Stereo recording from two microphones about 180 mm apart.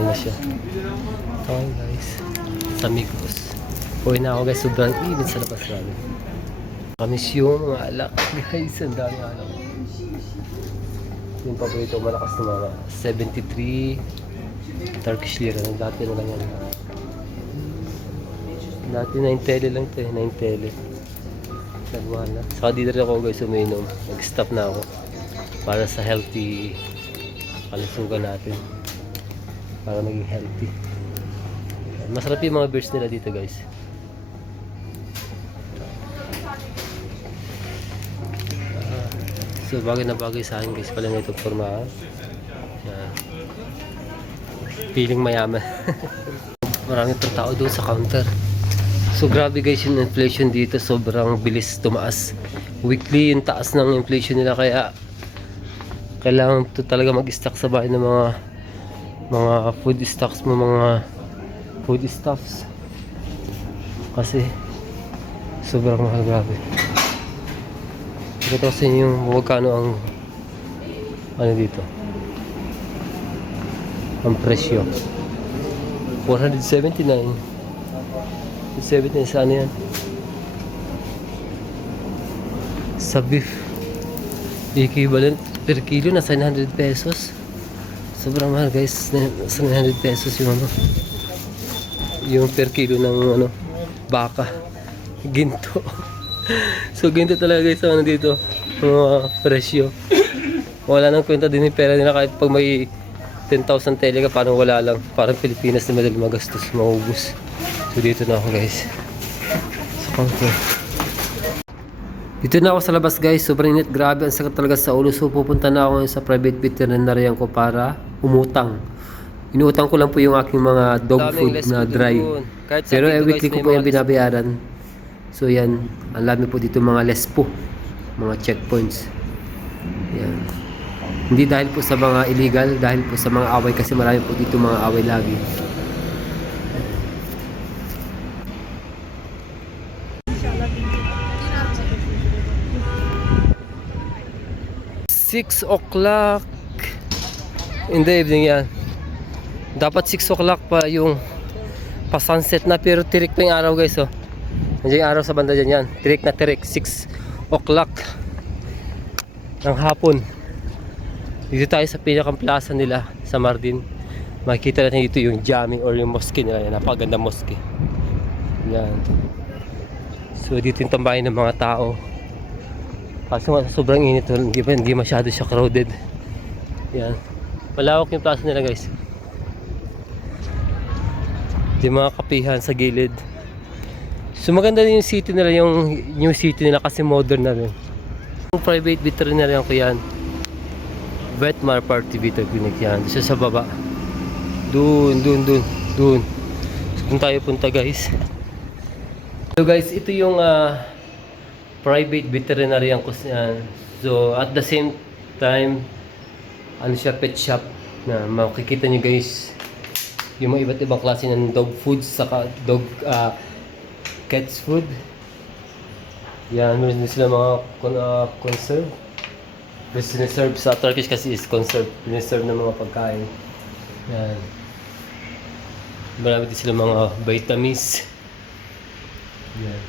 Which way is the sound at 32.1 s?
5° left (ahead or behind).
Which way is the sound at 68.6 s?
20° right (ahead or behind).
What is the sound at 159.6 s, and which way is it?
Speech, 10° right (ahead or behind).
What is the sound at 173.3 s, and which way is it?
Speech, 10° right (ahead or behind).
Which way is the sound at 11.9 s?
15° left (ahead or behind).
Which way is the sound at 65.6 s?
15° right (ahead or behind).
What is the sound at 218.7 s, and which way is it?
Speech, 35° left (ahead or behind).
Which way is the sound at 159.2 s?
20° right (ahead or behind).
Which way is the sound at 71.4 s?
Centre (ahead or behind).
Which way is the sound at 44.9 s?
Centre (ahead or behind).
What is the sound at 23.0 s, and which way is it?
Speech, 5° left (ahead or behind).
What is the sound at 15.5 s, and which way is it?
Speech, 15° right (ahead or behind).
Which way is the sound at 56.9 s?
5° right (ahead or behind).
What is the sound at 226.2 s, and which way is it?
Speech, 30° left (ahead or behind).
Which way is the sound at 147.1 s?
30° right (ahead or behind).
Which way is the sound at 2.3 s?
30° right (ahead or behind).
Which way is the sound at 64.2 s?
10° right (ahead or behind).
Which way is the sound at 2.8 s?
Centre (ahead or behind).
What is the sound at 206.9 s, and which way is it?
Speech, 20° left (ahead or behind).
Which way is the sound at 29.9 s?
20° right (ahead or behind).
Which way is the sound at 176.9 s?
10° left (ahead or behind).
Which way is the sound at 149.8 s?
Centre (ahead or behind).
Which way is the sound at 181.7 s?
20° left (ahead or behind).